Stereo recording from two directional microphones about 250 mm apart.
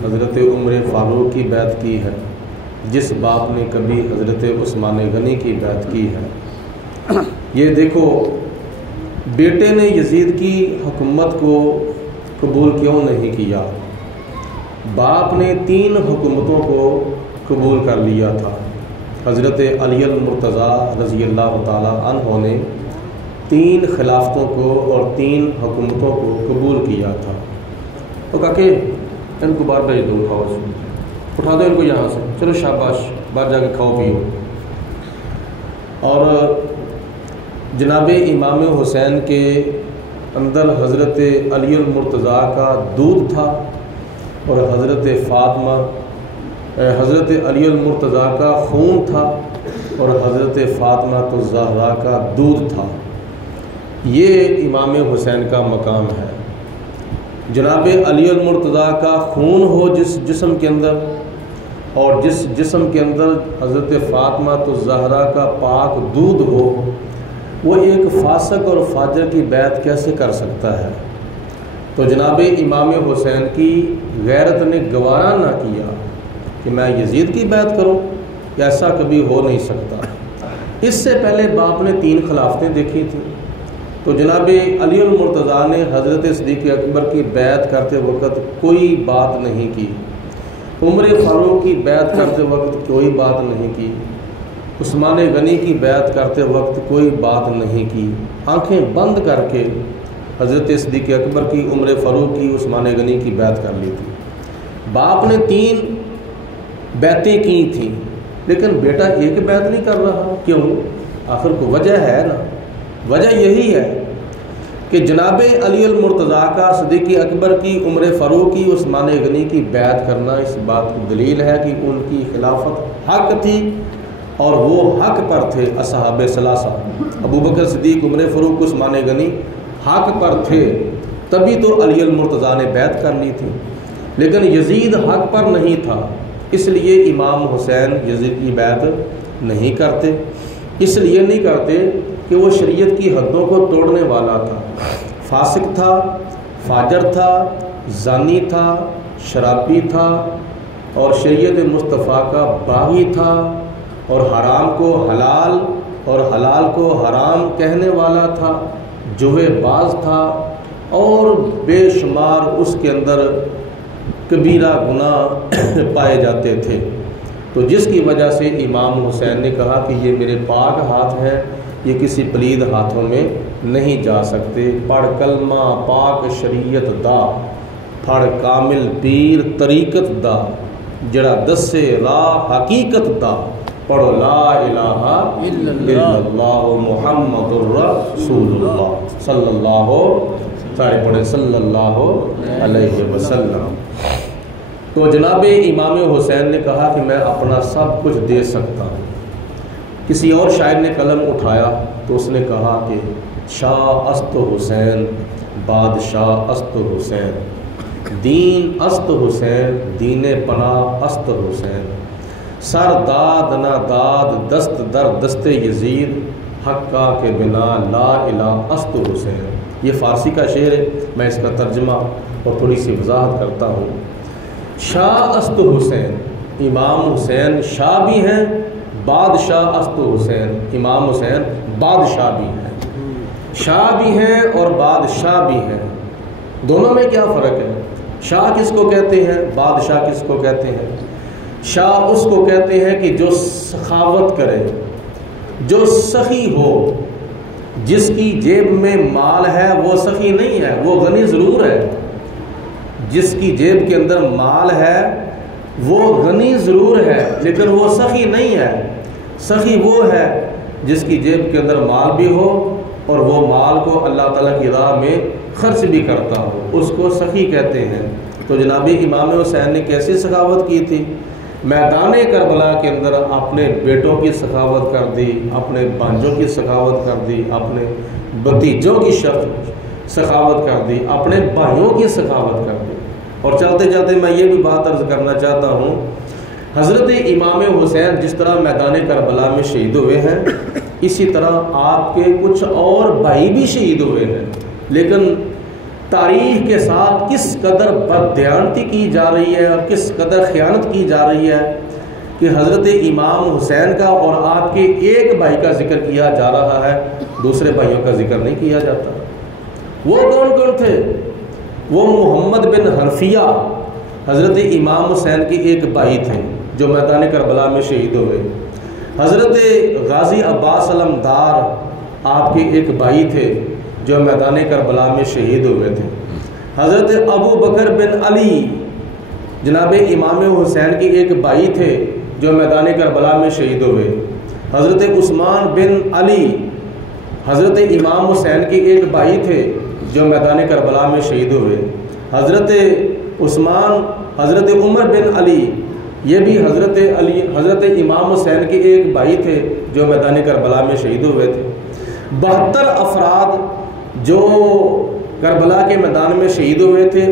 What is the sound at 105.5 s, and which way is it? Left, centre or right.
A man's voice, right.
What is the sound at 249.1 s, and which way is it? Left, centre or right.
A man's voice, right.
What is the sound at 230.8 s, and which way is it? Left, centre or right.
Speech, right.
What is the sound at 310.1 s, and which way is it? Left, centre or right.
A man's voice, right.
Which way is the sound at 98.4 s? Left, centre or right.
Right.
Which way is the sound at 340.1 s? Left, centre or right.
Right.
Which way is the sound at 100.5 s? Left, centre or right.
Right.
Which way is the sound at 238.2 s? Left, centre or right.
Right.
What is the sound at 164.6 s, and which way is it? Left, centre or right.
A man's voice, right.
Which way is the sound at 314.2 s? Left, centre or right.
Right.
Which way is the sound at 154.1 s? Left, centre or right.
Right.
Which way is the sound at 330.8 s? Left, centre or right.
Right.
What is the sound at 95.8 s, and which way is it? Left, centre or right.
A man's voice, right.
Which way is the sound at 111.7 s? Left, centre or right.
Right.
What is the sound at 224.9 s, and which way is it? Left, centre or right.
Speech, right.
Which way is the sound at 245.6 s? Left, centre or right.
Right.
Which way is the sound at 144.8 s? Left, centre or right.
Right.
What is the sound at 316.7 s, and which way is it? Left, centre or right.
A man's voice, right.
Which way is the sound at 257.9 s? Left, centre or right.
Right.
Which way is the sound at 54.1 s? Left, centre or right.
Right.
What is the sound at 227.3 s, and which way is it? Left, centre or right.
Speech, right.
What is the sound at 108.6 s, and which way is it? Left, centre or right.
Speech, right.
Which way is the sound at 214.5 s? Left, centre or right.
Right.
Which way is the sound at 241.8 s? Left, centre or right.
Right.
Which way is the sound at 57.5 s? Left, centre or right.
Right.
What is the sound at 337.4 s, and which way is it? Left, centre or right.
A man's voice, right.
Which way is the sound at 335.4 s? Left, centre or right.
Right.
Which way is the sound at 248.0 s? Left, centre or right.
Right.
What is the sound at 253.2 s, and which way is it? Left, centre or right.
A man's voice, right.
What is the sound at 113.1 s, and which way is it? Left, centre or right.
A man's voice, right.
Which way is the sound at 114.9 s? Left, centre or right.
Right.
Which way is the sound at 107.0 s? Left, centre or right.
Right.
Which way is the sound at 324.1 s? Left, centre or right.
Right.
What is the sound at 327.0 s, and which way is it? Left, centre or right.
A man's voice, right.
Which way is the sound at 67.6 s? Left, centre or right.
Right.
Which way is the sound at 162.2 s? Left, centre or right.
Right.